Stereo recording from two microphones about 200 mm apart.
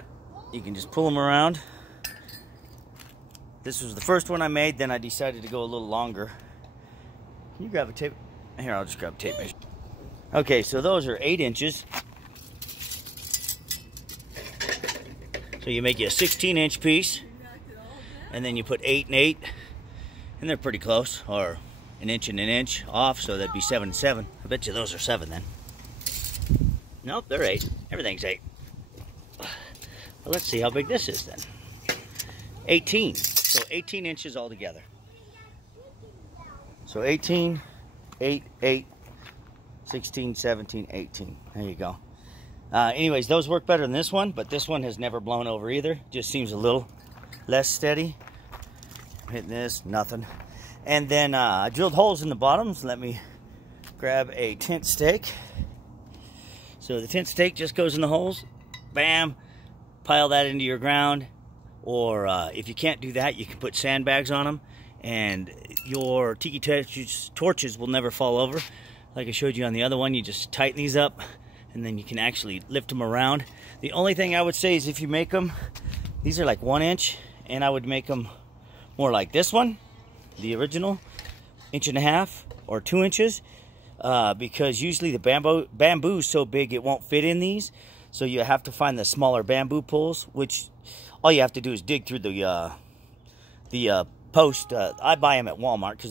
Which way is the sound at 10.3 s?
10° right (ahead or behind).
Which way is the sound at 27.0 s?
5° right (ahead or behind).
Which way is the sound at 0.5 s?
10° right (ahead or behind).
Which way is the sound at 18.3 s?
5° right (ahead or behind).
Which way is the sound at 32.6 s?
10° right (ahead or behind).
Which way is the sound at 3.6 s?
10° right (ahead or behind).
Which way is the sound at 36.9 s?
5° right (ahead or behind).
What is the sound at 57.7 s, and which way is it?
Speech, 5° right (ahead or behind).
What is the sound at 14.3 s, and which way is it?
Dishes, 60° right (ahead or behind).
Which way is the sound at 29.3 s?
5° right (ahead or behind).